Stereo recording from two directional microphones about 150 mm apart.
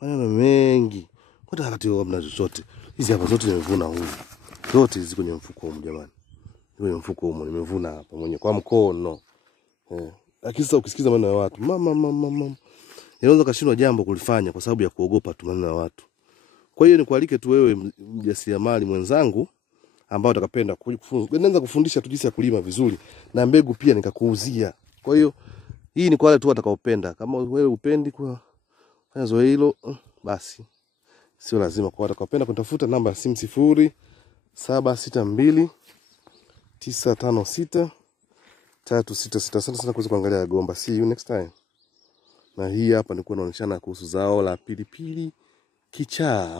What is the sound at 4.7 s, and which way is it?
Speech, 30° left (ahead or behind).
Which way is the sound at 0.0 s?
50° left (ahead or behind).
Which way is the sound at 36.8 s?
40° left (ahead or behind).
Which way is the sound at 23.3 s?
45° left (ahead or behind).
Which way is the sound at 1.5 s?
50° left (ahead or behind).